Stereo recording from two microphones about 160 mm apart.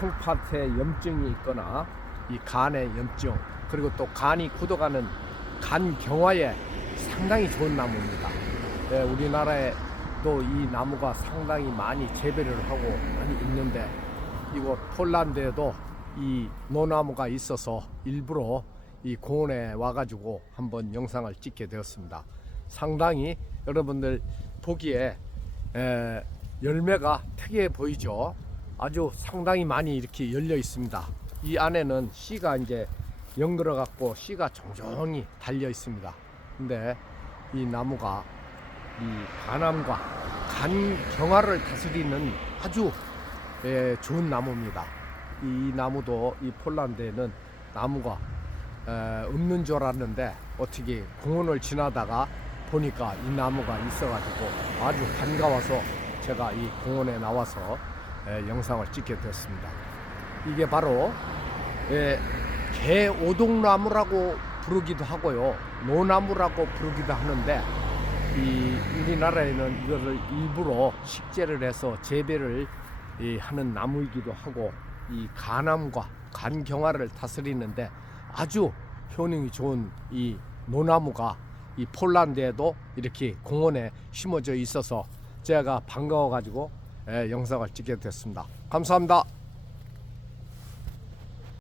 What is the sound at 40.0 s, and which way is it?
Speech, 20° right (ahead or behind).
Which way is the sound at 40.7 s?
50° right (ahead or behind).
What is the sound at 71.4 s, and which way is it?
Speech, 5° left (ahead or behind).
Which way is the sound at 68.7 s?
90° right.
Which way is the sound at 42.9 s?
25° right (ahead or behind).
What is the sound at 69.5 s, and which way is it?
Speech, 50° right (ahead or behind).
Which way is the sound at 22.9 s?
10° left (ahead or behind).